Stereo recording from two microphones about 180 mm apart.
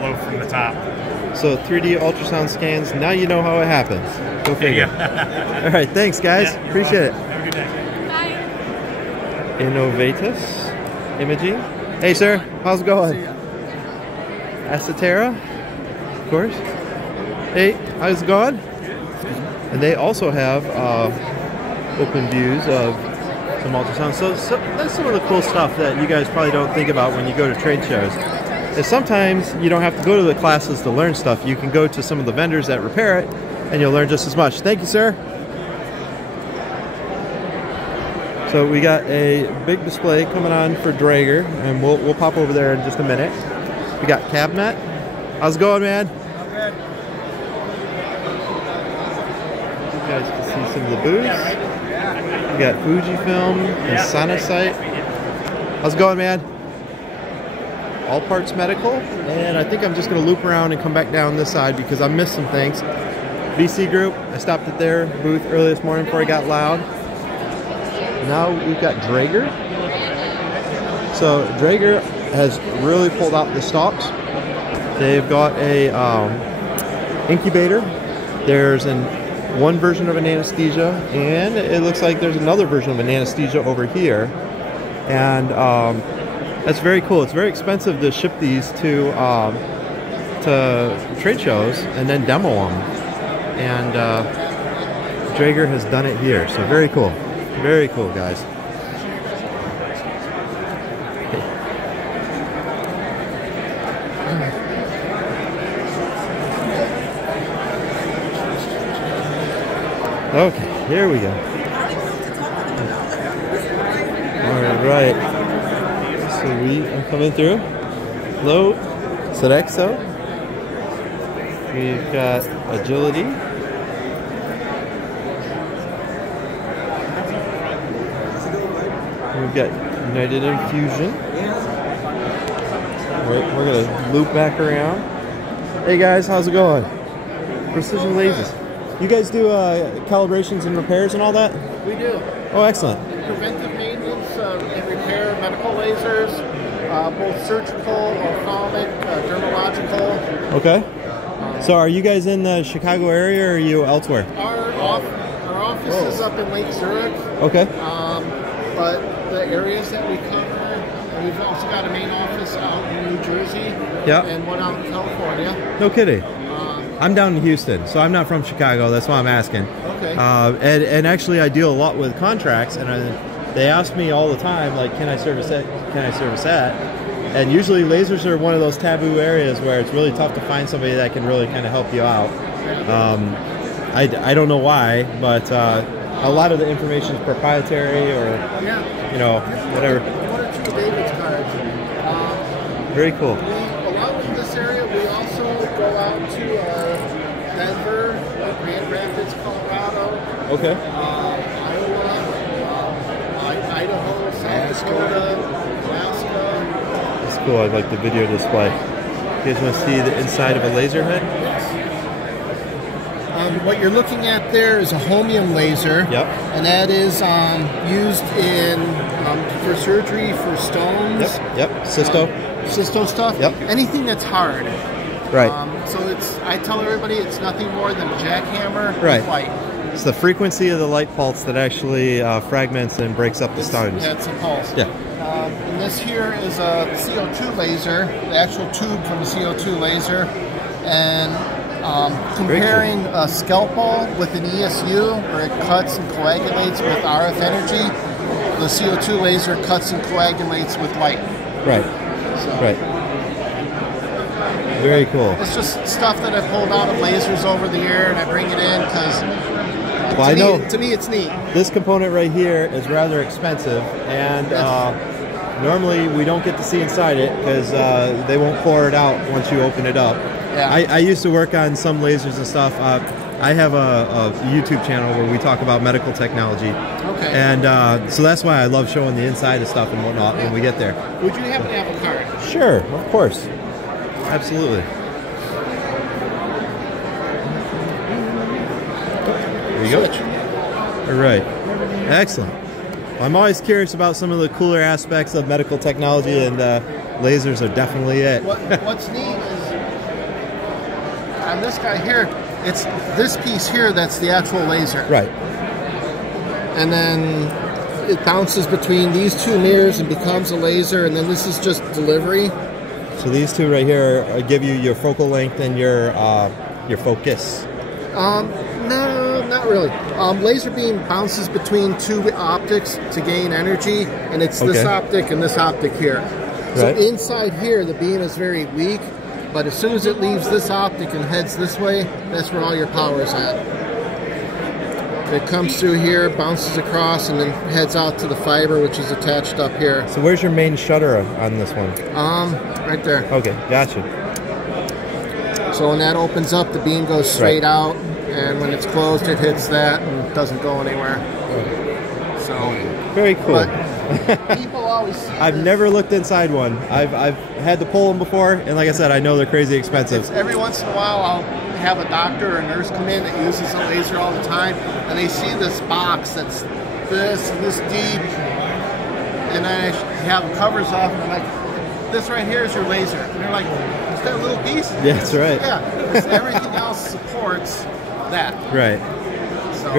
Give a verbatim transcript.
from the top. So three D ultrasound scans, now you know how it happens. Go figure. All right, thanks guys. Yeah, appreciate welcome. it. Have a good day. Bye. Innovatus Imaging. Hey sir, how's it going? Acetera, of course. Hey, how's it going? And they also have uh, open views of some ultrasound. So, so that's some of the cool stuff that you guys probably don't think about when you go to trade shows. Is sometimes you don't have to go to the classes to learn stuff. You can go to some of the vendors that repair it, and you'll learn just as much. Thank you, sir. So we got a big display coming on for Draeger, and we'll we'll pop over there in just a minute. We got Cabinet. How's it going, man? Not bad. You guys can see some of the booths. We got Fujifilm and Sonosite. How's it going, man? All Parts Medical. And I think I'm just going to loop around and come back down this side because I missed some things. V C Group. I stopped at their booth early this morning before I got loud. Now we've got Draeger. So Draeger has really pulled out the stops. They've got a um, incubator. There's an one version of an anesthesia, and it looks like there's another version of an anesthesia over here, and um, that's very cool. It's very expensive to ship these to um, to trade shows and then demo them, and uh, Draeger has done it here, so very cool, very cool, guys. Okay, here we go. All right. So we are coming through. Hello, Sodexo. We've got Agility. We've got United Infusion. We're, we're gonna loop back around. Hey guys, how's it going? Precision Lasers. You guys do uh, calibrations and repairs and all that? We do. Oh, excellent. Preventive maintenance uh, and repair medical lasers, uh, both surgical, ophthalmic, uh, dermatological. Okay. Um, so are you guys in the Chicago area or are you elsewhere? Our, off our office Whoa. is up in Lake Zurich. Okay. Um, but the areas that we cover, we've also got a main office out in New Jersey. Yeah. And one out in California. No kidding. I'm down in Houston, so I'm not from Chicago. That's why I'm asking. Okay. Uh, and, and actually, I deal a lot with contracts, and I, they ask me all the time, like, can I service it? Can I service that? And usually, lasers are one of those taboo areas where it's really tough to find somebody that can really kind of help you out. Um, I, I don't know why, but uh, a lot of the information is proprietary, or yeah. you know, whatever. One or two David's cards. Um, Very cool. We, a lot in this area. We also go out to. Uh, Denver, Grand Rapids, Colorado. Okay. Uh, Iowa, uh, Idaho, South Dakota, Alaska. That's cool. I like the video display. You guys want to see the inside of a laser head? Yes. Um, what you're looking at there is a Holmium laser. Yep. And that is um, used in um, for surgery for stones. Yep. Yep. Cysto. Um, cysto stuff. Yep. Anything that's hard. Right. Um, so it's. I tell everybody it's nothing more than a jackhammer right. with light. It's the frequency of the light pulse that actually uh, fragments and breaks up the it's, stones. That's a pulse. Yeah. Um, and this here is a C O two laser, the actual tube from the C O two laser, and um, comparing cool. a scalpel with an E S U where it cuts and coagulates with R F energy. The C O two laser cuts and coagulates with light. Right. So, right. Very cool. It's just stuff that I've pulled out of lasers over the year, and I bring it in because. Well, I know. Me, to me, it's neat. This component right here is rather expensive, and uh, normally we don't get to see inside it because uh, they won't pour it out once you open it up. Yeah. I, I used to work on some lasers and stuff. Uh, I have a, a YouTube channel where we talk about medical technology. Okay. And uh, so that's why I love showing the inside of stuff and whatnot yeah. when we get there. Would you happen to have a card? Sure, of course. Absolutely. There you go. All right. Excellent. I'm always curious about some of the cooler aspects of medical technology, and uh, lasers are definitely it. What, what's neat is on this guy here, it's this piece here that's the actual laser. Right. And then it bounces between these two mirrors and becomes a laser, and then this is just delivery. So these two right here give you your focal length and your uh, your focus. Um, no, not really. Um, laser beam bounces between two optics to gain energy, and it's okay. this optic and this optic here. So right. inside here, the beam is very weak, but as soon as it leaves this optic and heads this way, that's where all your power is at. It comes through here, bounces across, and then heads out to the fiber, which is attached up here. So where's your main shutter on this one? Um, right there. Okay, gotcha. So when that opens up, the beam goes straight right. out, and when it's closed, it hits that and doesn't go anywhere. Oh. So very cool. But people always see I've this. never looked inside one. I've I've had to pull them before, and like I said, I know they're crazy expensive. It's every once in a while, I'll have a doctor or a nurse come in that uses a laser all the time, and they see this box that's this and this deep, and I have covers off, and I'm like, this right here is your laser. And they're like, is that a little piece? Yeah, that's right. Yeah, because everything else supports that. Right.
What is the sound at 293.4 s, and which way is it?
Speech, 90° left.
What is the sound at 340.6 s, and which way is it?
Speech, 70° left (ahead or behind).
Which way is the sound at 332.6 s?
25° left (ahead or behind).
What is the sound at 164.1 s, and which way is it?
Speech, 65° left (ahead or behind).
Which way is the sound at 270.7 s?
90° left.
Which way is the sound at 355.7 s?
40° left (ahead or behind).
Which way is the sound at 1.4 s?
5° left (ahead or behind).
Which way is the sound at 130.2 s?
5° left (ahead or behind).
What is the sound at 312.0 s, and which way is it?
Speech, 25° left (ahead or behind).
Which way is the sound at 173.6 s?
40° left (ahead or behind).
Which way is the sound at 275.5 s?
90° left.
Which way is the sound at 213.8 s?
90° left.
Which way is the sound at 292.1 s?
90° left.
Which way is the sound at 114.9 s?
15° left (ahead or behind).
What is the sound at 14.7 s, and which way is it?
Speech, 5° right (ahead or behind).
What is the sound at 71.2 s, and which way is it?
Speech, 35° right (ahead or behind).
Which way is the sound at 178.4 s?
25° left (ahead or behind).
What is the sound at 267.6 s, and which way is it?
Speech, 45° left (ahead or behind).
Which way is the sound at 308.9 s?
30° left (ahead or behind).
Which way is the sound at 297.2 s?
55° left (ahead or behind).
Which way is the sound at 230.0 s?
15° left (ahead or behind).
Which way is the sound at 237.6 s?
30° left (ahead or behind).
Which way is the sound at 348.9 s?
15° left (ahead or behind).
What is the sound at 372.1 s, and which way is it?
A man's voice, 10° left (ahead or behind).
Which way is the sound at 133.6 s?
20° left (ahead or behind).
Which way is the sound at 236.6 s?
10° left (ahead or behind).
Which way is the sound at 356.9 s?
50° left (ahead or behind).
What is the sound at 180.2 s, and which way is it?
Speech, 50° left (ahead or behind).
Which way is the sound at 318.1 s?
15° left (ahead or behind).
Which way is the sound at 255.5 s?
25° left (ahead or behind).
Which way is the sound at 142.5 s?
30° left (ahead or behind).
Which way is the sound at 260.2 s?
55° left (ahead or behind).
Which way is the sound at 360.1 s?
5° left (ahead or behind).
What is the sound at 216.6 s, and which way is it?
Speech, 70° left (ahead or behind).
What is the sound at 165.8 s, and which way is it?
Speech, 80° left.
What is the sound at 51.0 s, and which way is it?
Speech, 20° left (ahead or behind).